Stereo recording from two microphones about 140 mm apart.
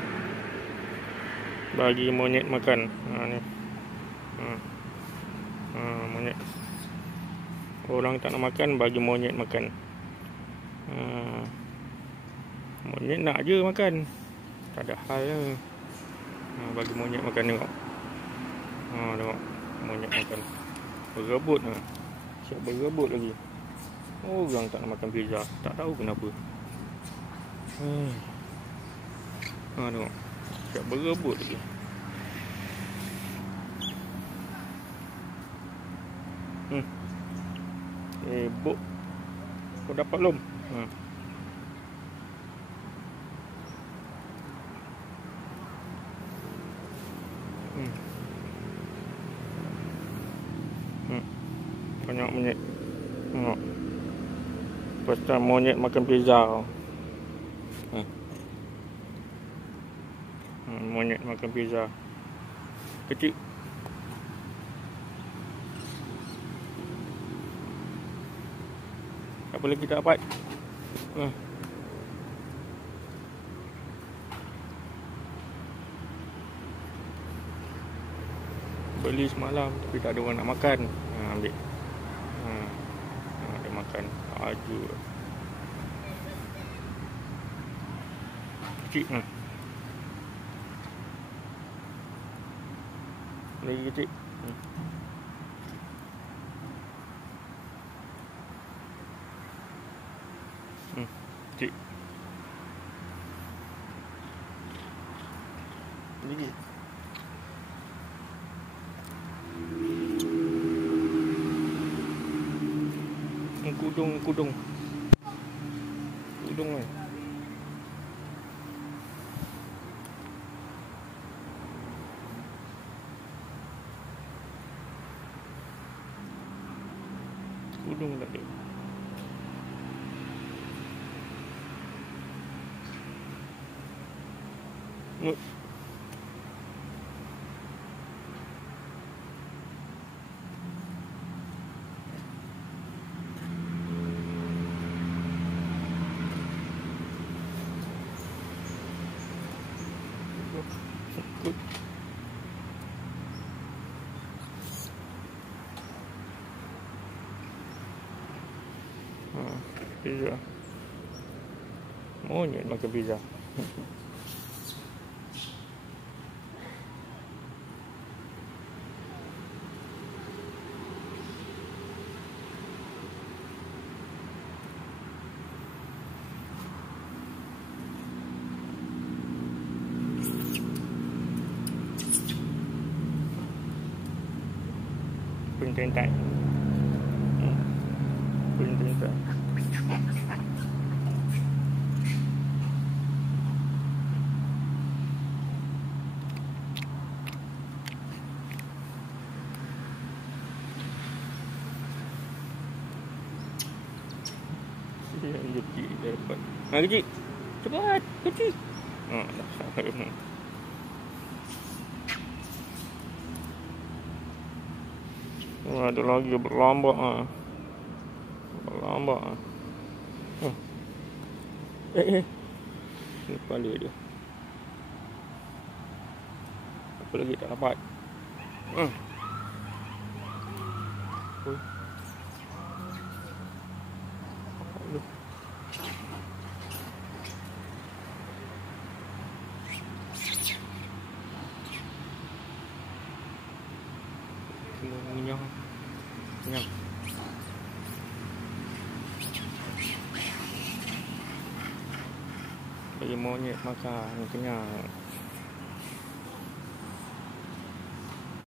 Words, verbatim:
Bagi monyet makan. Ha, ni. Ha. Ha, monyet. Orang tak nak makan, bagi monyet makan. Ha. Monyet nak je makan. Tak ada hal lah. Ha, bagi monyet makan, tengok. Ha, tengok. Monyet makan. Berebut. Ha. Siap berebut lagi. Orang tak nak makan pizza. Tak tahu kenapa. Hmm. Ha, tengok. Siap berebut lagi. Hmm. Eh, buk. Kau dapat belum? Ha. Hmm. Hmm. Banyak monyet. Tengok. Pasal monyet makan pizza. Hmm. Hmm, monyet makan pizza. Kecil. Apa lagi tak dapat? Hmm. Beli semalam tapi tak ada orang nak makan. Ha, ambil. Ha. Ha, dia makan. Aju. Kecil. Ha. Lagi kecil. Hmm. Hmm. Kecil. Lagi. Kudung, kudung. Kudung kan. Kudung tak ada. Nuk. Good. Ha, pizza. Monyet makan pizza. Pun tentai. Pun tentai. Yang kecil dapat. Ha, kecil. Cepat, kecil. Ha, dah sampai. Oh, ada lagi berlambak ah. Berlambak ah. Huh. Eh eh. Ni kepala dia. Apa lagi tak dapat? Hmm. Oi. Aduh. Minyak. Minyak. Bagi monyet makan kenyang.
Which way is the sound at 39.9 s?
10° right (ahead or behind).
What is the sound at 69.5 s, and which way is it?
Speech, 10° left (ahead or behind).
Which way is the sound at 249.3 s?
35° left (ahead or behind).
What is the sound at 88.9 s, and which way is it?
Speech, centre (ahead or behind).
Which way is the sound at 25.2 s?
10° right (ahead or behind).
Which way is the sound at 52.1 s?
15° left (ahead or behind).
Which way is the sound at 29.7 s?
15° left (ahead or behind).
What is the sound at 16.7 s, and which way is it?
Speech, 5° left (ahead or behind).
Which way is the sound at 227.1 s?
5° right (ahead or behind).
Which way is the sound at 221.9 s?
20° left (ahead or behind).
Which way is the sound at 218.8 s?
5° left (ahead or behind).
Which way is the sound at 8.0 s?
Centre (ahead or behind).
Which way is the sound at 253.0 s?
5° left (ahead or behind).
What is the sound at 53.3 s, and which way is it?
Vehicle, 20° left (ahead or behind).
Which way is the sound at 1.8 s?
5° left (ahead or behind).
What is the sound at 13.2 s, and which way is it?
Speech, 5° left (ahead or behind).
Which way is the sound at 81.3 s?
10° left (ahead or behind).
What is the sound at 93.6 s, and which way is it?
Speech, 25° right (ahead or behind).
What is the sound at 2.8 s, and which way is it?
Speech, 15° left (ahead or behind).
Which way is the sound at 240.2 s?
35° left (ahead or behind).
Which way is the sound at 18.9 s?
10° left (ahead or behind).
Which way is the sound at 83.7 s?
Centre (ahead or behind).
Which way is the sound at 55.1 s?
10° left (ahead or behind).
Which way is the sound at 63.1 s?
15° left (ahead or behind).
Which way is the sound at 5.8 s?
15° left (ahead or behind).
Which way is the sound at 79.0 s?
Centre (ahead or behind).